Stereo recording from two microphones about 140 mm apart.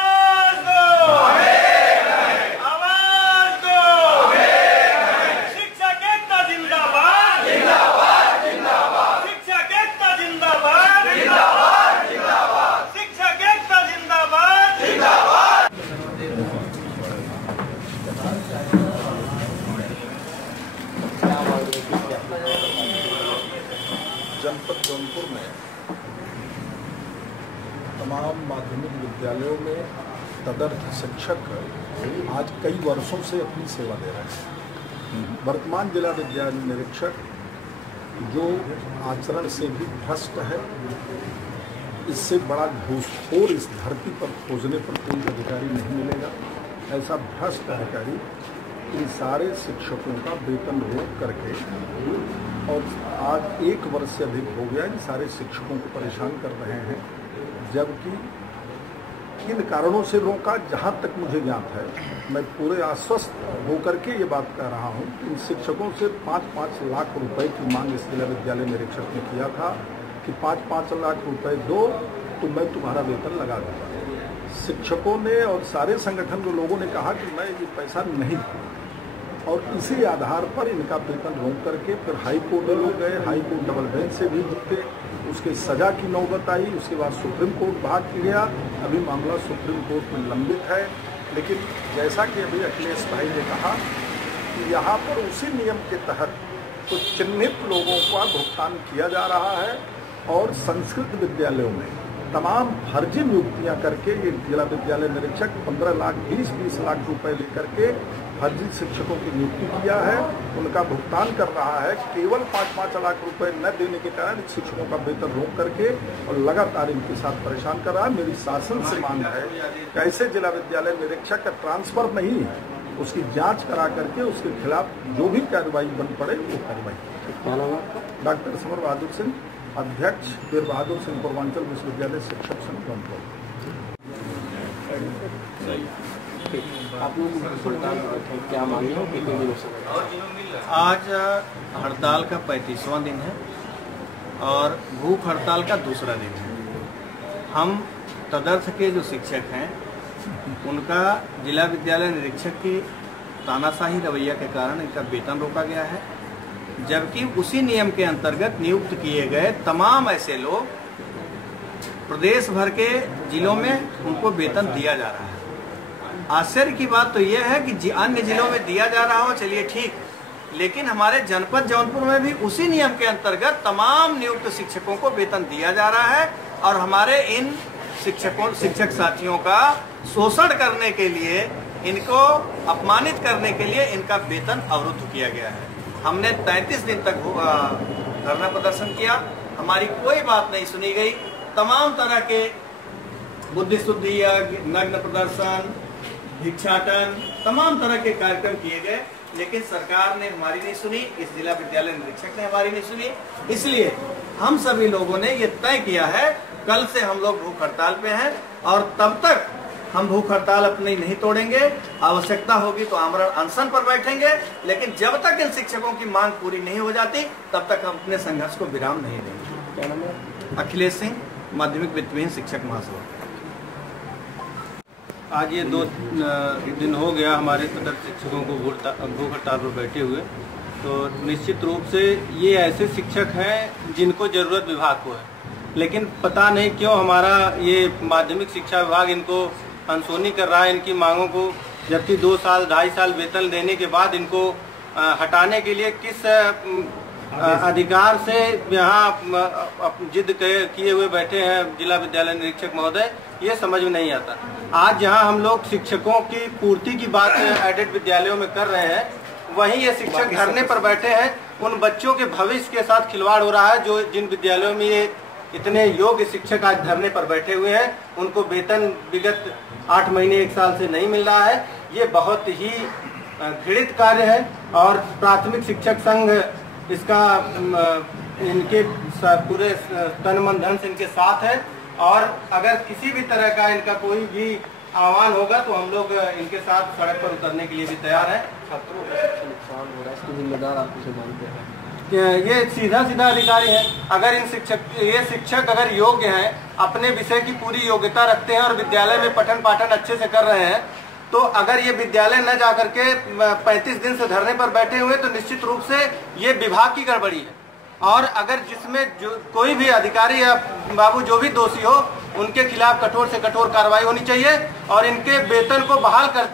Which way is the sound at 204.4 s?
20° left (ahead or behind).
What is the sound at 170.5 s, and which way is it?
A man's voice, 10° right (ahead or behind).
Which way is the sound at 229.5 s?
Centre (ahead or behind).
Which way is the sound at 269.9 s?
10° left (ahead or behind).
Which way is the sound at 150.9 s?
10° right (ahead or behind).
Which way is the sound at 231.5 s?
5° right (ahead or behind).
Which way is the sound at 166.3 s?
10° right (ahead or behind).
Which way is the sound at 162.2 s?
10° right (ahead or behind).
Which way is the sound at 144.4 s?
5° right (ahead or behind).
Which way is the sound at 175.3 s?
15° right (ahead or behind).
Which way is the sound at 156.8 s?
10° right (ahead or behind).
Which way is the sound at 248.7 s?
5° right (ahead or behind).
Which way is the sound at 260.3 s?
Centre (ahead or behind).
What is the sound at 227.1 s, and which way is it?
Speech, 5° right (ahead or behind).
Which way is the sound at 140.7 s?
5° left (ahead or behind).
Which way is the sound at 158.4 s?
10° right (ahead or behind).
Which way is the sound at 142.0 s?
Centre (ahead or behind).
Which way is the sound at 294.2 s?
15° left (ahead or behind).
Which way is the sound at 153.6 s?
10° right (ahead or behind).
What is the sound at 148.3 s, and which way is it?
Speech, 10° right (ahead or behind).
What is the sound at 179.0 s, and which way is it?
A man's voice, 10° right (ahead or behind).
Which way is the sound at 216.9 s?
20° left (ahead or behind).